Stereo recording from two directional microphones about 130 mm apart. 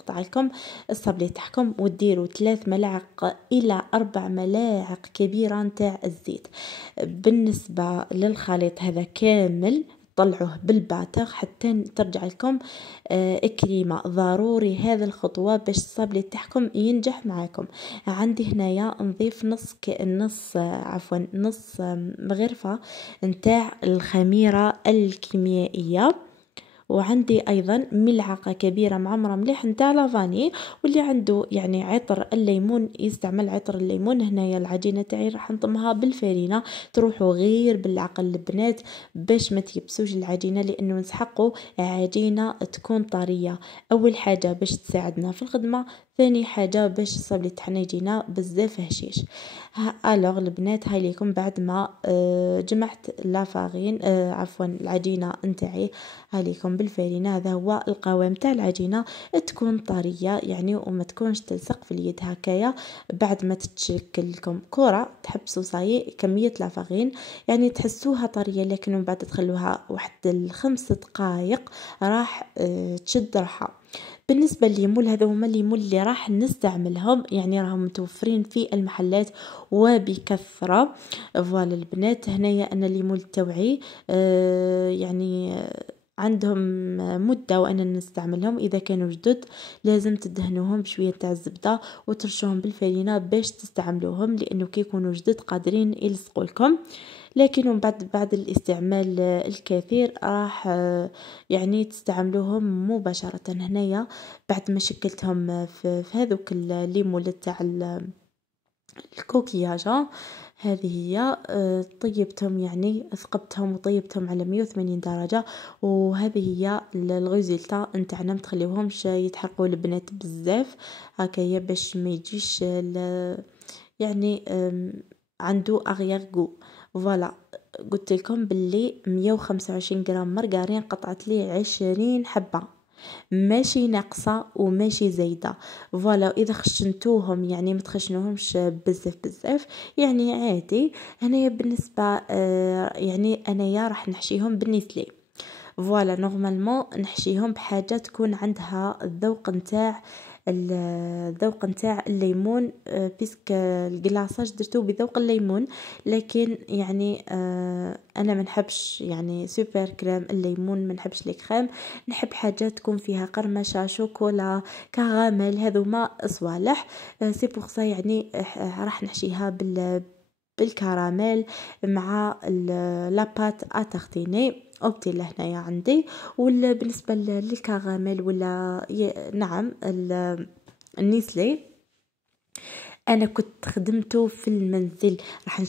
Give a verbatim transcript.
تقطع لكم الصبلي تاعكم وديروا ثلاث ملاعق الى اربع ملاعق كبيره نتاع الزيت. بالنسبه للخليط هذا كامل طلعوه بالباتر حتى ترجع لكم آه كريمه. ضروري هذه الخطوه باش الصبلي تاعكم ينجح معاكم. عندي هنايا نضيف نص نص آه عفوا نص آه مغرفه نتاع الخميره الكيميائيه، وعندي ايضا ملعقه كبيره معمره مليح نتاع لافاني، واللي عنده يعني عطر الليمون يستعمل عطر الليمون. هنايا العجينه تاعي راح نطمها بالفارينه، تروحوا غير بالعقل البنات باش ما تيبسوش العجينه، لانه نسحقوا عجينه تكون طريه. اول حاجه باش تساعدنا في الخدمه، ثاني حاجه باش الصبلي تاعنا يجينا بزاف هشيش. الوغ البنات هاي ليكم بعد ما آه جمعت لافارين آه عفوا العجينه نتاعي، هاي ليكم بالفارينه. هذا هو القوام تاع العجينه، تكون طريه يعني وما تكونش تلصق في اليد هكايا. بعد ما تتشكل لكم كره تحبسوا صاي كميه لافارين يعني تحسوها طريه، لكن من بعد تخلوها واحد الخمس دقائق راح آه تشد روحها. بالنسبه لليمون، هذا هما الليمون اللي راح نستعملهم، يعني راهم متوفرين في المحلات وبكثره. فوالا البنات هنايا انا الليمون التوعي آه يعني عندهم مده وانا نستعملهم. اذا كانوا جدد لازم تدهنوهم بشويه تاع الزبده وترشوهم بالفارينه باش تستعملوهم، لانه كي يكونوا جدد قادرين يلصقوا لكم. لكن من بعد بعد الاستعمال الكثير راح يعني تستعملوهم مباشره. هنايا بعد ما شكلتهم في, في هذوك الليمون تاع الكوكياجه هذه هي، طيبتهم يعني ثقبتهم وطيبتهم على مية وثمانين درجه، وهذه هي الريزلتا نتاعنا. ما تخليوهمش يتحرقوا البنات بزاف هكايا باش ما يجيش يعني عنده اغيار جو. فوالا قلت لكم باللي مية وخمسة وعشرين غرام مرغرين قطعت لي عشرين حبه، ماشي ناقصه وماشي زايده. فوالا اذا خشنتوهم يعني ما تخشنوهمش بزاف بزاف يعني عادي. هنايا بالنسبه آه يعني انايا راح نحشيهم بالنسلي. فوالا نورمالمون نحشيهم بحاجه تكون عندها الذوق نتاع الذوق نتاع الليمون، بيسك الكلاصاج درتو بذوق الليمون، لكن يعني آه انا ما نحبش يعني سوبر كريم الليمون، ما نحبش لي كريم، نحب حاجه تكون فيها قرمشه شوكولا كراميل، هذوما صوالح. آه سي بور سا يعني راح نحشيها بال بالكراميل مع لابات اتارتيني اوبتي اللي هنايا عندي. وبالنسبه للكراميل ولا نعم النيسلي انا كنت خدمته في المنزل، راح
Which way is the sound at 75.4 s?
35° left (ahead or behind).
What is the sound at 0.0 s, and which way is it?
Speech, 35° left (ahead or behind).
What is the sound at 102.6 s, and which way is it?
Speech, 15° left (ahead or behind).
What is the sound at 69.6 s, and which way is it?
Speech, 30° left (ahead or behind).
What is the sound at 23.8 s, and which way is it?
Speech, 60° left (ahead or behind).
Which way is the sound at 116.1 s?
25° left (ahead or behind).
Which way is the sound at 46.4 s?
35° left (ahead or behind).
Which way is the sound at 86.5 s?
15° left (ahead or behind).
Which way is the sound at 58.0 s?
55° left (ahead or behind).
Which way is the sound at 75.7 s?
50° left (ahead or behind).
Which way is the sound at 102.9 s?
30° left (ahead or behind).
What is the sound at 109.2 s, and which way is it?
Speech, 25° left (ahead or behind).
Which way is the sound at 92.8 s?
30° left (ahead or behind).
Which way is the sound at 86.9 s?
35° left (ahead or behind).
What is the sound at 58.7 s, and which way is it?
Speech, 35° left (ahead or behind).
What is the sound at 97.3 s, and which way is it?
A woman's voice, 35° left (ahead or behind).